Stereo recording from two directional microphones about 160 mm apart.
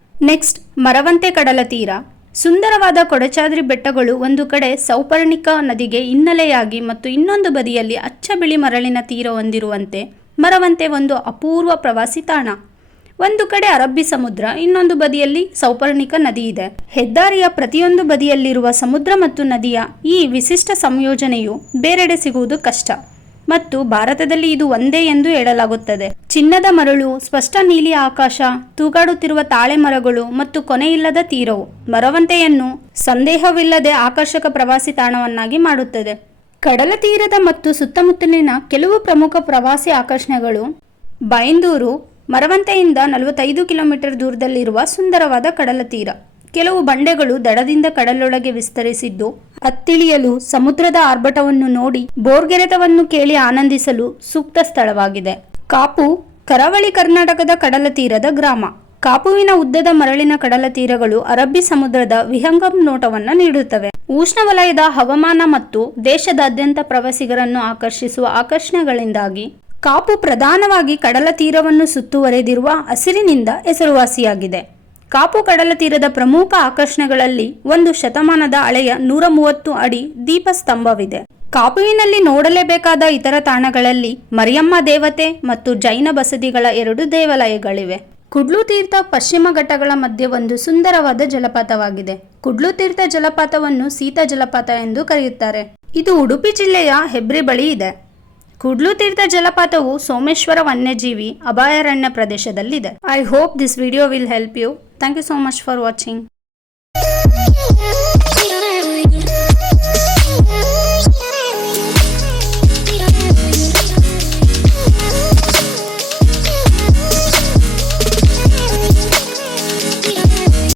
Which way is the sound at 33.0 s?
20° left (ahead or behind).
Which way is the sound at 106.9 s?
Centre (ahead or behind).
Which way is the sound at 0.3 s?
15° left (ahead or behind).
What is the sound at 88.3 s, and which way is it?
A woman's voice, 30° left (ahead or behind).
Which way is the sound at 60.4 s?
15° left (ahead or behind).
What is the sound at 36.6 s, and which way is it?
A woman's voice, 30° left (ahead or behind).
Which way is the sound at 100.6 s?
10° left (ahead or behind).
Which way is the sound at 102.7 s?
20° left (ahead or behind).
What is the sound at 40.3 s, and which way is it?
A woman's voice, 25° left (ahead or behind).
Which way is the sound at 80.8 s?
15° left (ahead or behind).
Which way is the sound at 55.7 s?
25° left (ahead or behind).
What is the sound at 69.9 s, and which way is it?
Speech, 20° left (ahead or behind).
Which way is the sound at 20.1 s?
5° left (ahead or behind).